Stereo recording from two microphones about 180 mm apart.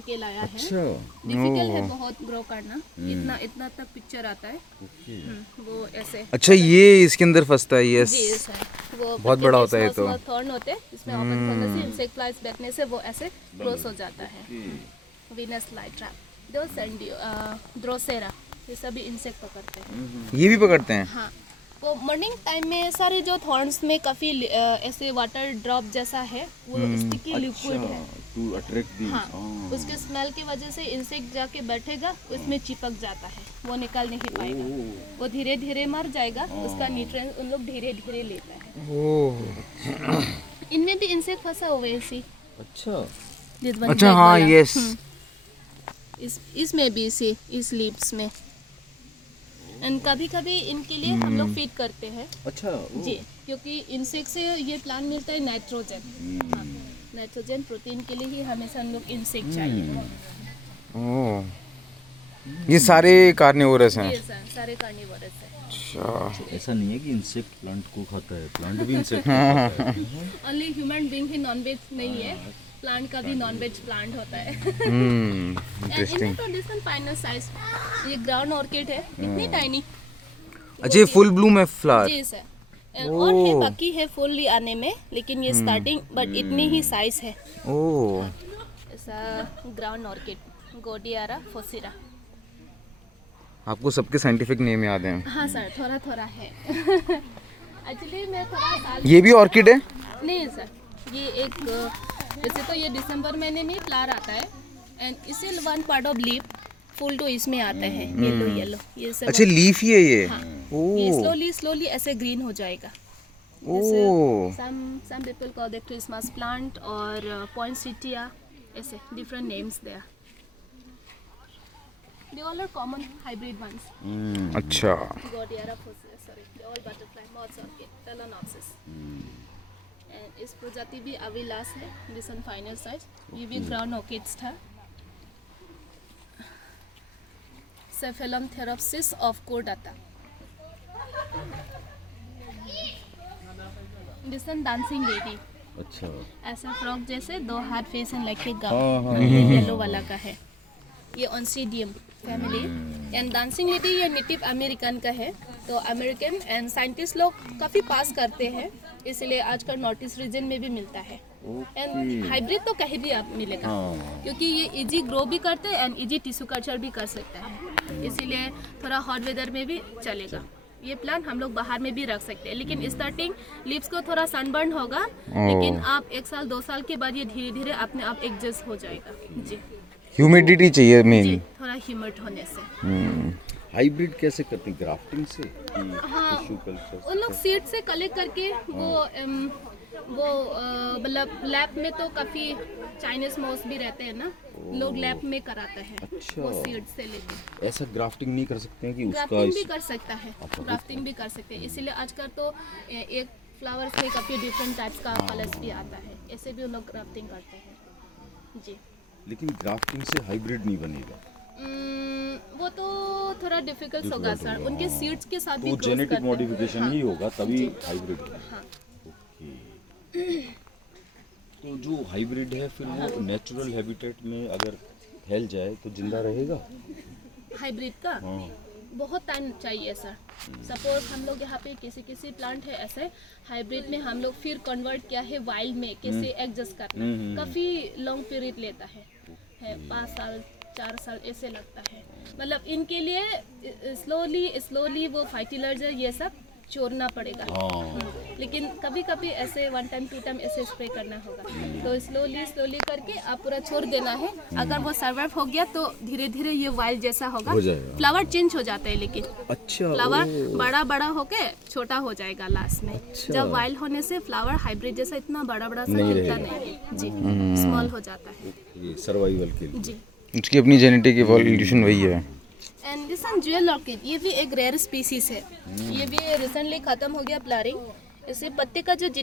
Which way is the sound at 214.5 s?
65° left (ahead or behind).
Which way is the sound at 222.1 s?
30° left (ahead or behind).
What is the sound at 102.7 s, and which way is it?
A woman's voice, 65° left (ahead or behind).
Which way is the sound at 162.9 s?
60° left (ahead or behind).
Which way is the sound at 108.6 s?
50° left (ahead or behind).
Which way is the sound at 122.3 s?
20° left (ahead or behind).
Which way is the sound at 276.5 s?
55° left (ahead or behind).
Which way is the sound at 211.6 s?
60° left (ahead or behind).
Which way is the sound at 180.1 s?
15° right (ahead or behind).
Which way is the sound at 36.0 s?
35° left (ahead or behind).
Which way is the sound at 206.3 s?
65° left (ahead or behind).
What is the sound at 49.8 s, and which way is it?
A woman's voice, 40° left (ahead or behind).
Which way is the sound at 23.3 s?
40° left (ahead or behind).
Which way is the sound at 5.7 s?
70° left (ahead or behind).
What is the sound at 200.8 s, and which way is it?
Speech, 90° left.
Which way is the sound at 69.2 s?
5° right (ahead or behind).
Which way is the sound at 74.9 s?
Centre (ahead or behind).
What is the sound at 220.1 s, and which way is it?
Speech, 60° left (ahead or behind).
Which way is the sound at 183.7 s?
60° left (ahead or behind).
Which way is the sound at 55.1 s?
30° left (ahead or behind).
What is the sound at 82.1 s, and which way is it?
Speech, 45° left (ahead or behind).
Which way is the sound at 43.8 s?
5° left (ahead or behind).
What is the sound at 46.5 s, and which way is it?
A woman's voice, 40° left (ahead or behind).